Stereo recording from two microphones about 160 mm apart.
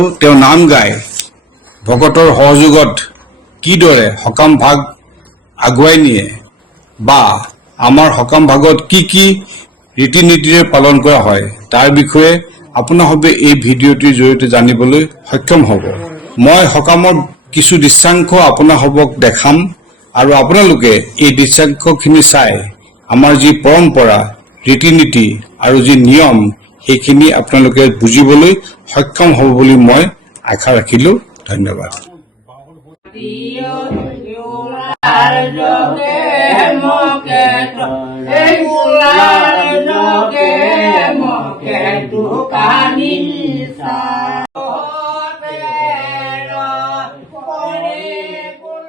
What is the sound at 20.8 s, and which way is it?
A man's voice, 35° left (ahead or behind).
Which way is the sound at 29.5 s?
45° left (ahead or behind).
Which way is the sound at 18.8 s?
55° left (ahead or behind).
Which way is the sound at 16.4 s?
45° left (ahead or behind).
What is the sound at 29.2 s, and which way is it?
A man's voice, 55° left (ahead or behind).